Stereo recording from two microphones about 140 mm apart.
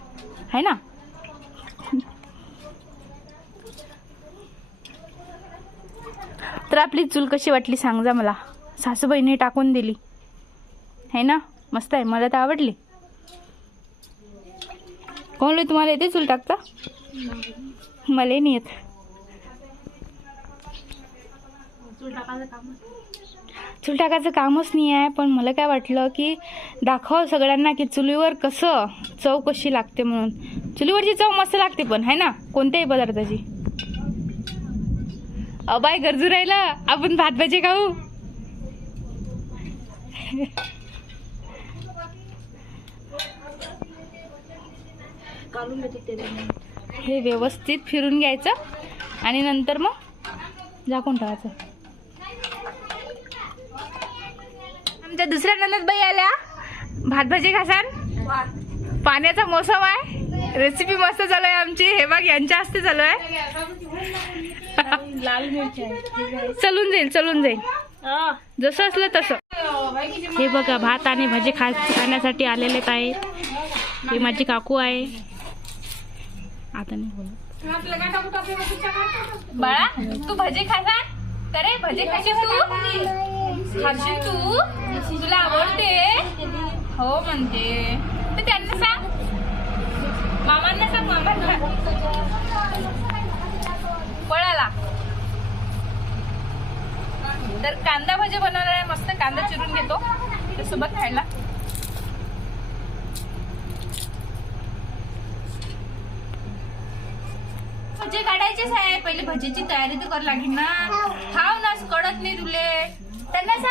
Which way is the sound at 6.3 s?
15° right (ahead or behind).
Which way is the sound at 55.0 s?
15° right (ahead or behind).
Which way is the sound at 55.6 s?
30° right (ahead or behind).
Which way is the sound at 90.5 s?
35° left (ahead or behind).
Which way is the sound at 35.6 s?
10° right (ahead or behind).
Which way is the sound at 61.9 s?
5° right (ahead or behind).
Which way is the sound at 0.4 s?
10° right (ahead or behind).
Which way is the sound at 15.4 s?
25° right (ahead or behind).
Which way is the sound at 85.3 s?
15° left (ahead or behind).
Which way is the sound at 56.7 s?
10° right (ahead or behind).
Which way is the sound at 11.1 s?
10° right (ahead or behind).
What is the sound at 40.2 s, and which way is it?
Clink, centre (ahead or behind).